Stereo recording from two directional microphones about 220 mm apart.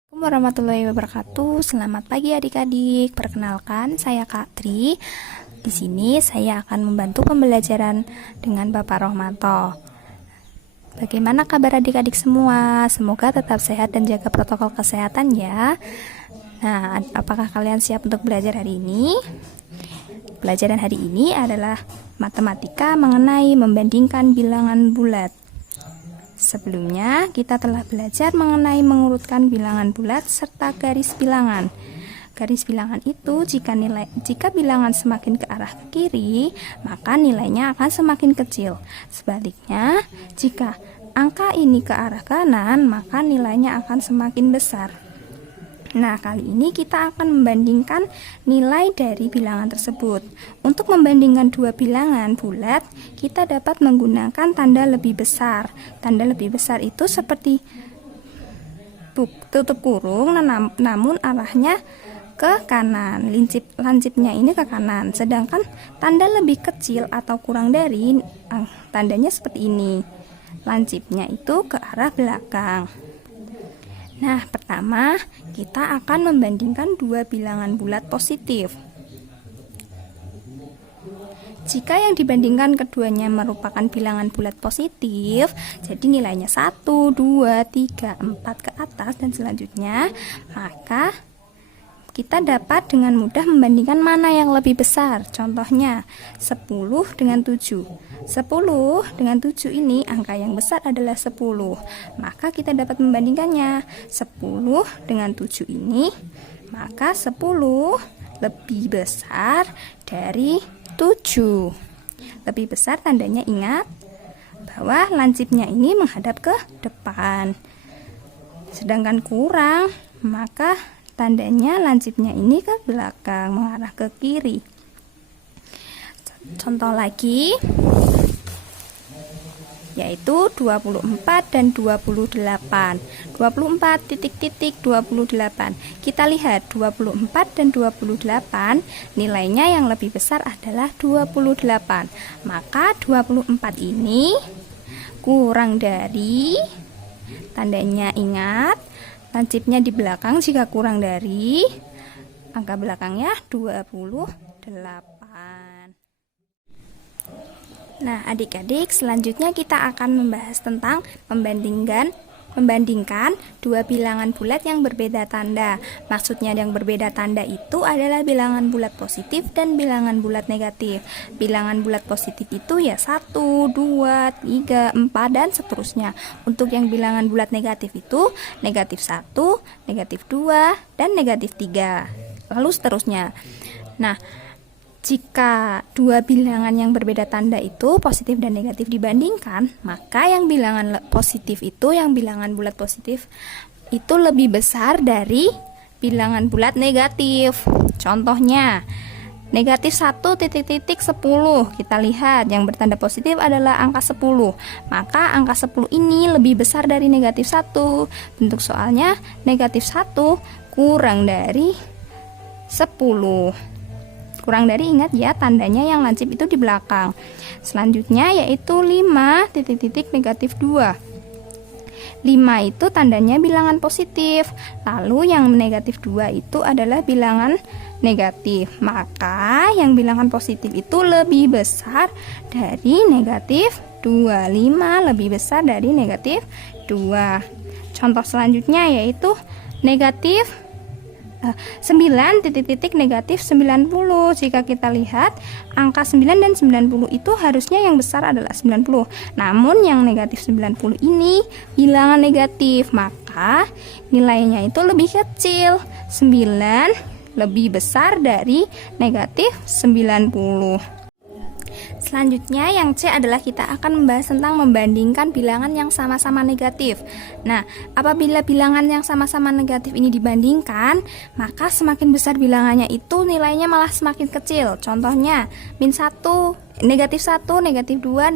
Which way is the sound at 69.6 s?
50° right (ahead or behind).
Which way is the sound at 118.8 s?
50° right (ahead or behind).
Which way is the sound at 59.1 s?
50° right (ahead or behind).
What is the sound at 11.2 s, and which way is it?
A woman's voice, 50° right (ahead or behind).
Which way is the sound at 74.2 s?
50° right (ahead or behind).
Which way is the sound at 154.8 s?
50° right (ahead or behind).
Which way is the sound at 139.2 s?
50° right (ahead or behind).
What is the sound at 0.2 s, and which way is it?
A woman's voice, 50° right (ahead or behind).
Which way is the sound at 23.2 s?
50° right (ahead or behind).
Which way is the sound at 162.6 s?
50° right (ahead or behind).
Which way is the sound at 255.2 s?
45° right (ahead or behind).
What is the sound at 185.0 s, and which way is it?
Speech, 50° right (ahead or behind).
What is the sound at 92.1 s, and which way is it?
A woman's voice, 50° right (ahead or behind).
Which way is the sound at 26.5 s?
50° right (ahead or behind).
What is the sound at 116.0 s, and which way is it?
Speech, 50° right (ahead or behind).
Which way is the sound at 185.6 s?
50° right (ahead or behind).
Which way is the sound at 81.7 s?
50° right (ahead or behind).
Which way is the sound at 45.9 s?
50° right (ahead or behind).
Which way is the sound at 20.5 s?
50° right (ahead or behind).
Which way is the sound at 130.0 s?
45° right (ahead or behind).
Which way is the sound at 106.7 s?
50° right (ahead or behind).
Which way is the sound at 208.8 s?
50° right (ahead or behind).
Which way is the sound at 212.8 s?
45° right (ahead or behind).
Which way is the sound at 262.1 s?
50° right (ahead or behind).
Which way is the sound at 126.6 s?
45° right (ahead or behind).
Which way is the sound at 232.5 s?
45° right (ahead or behind).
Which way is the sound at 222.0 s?
45° right (ahead or behind).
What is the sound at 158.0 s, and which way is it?
A woman's voice, 50° right (ahead or behind).